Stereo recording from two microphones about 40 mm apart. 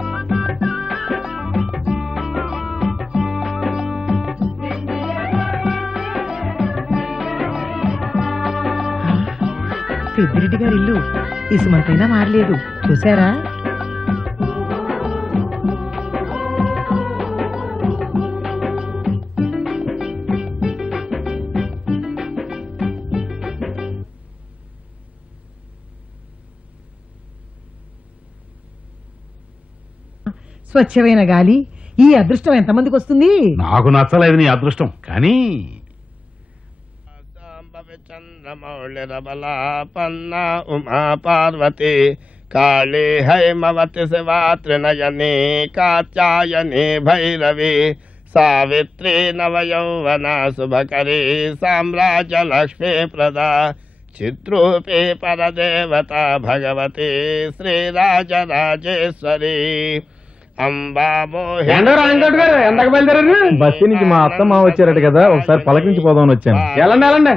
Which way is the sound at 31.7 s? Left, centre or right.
Right.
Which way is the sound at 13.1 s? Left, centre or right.
Centre.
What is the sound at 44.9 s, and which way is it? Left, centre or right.
A man's voice, centre.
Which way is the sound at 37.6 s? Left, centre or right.
Right.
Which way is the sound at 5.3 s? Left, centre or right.
Centre.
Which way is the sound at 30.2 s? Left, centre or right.
Right.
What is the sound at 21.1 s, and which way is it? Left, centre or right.
Music, centre.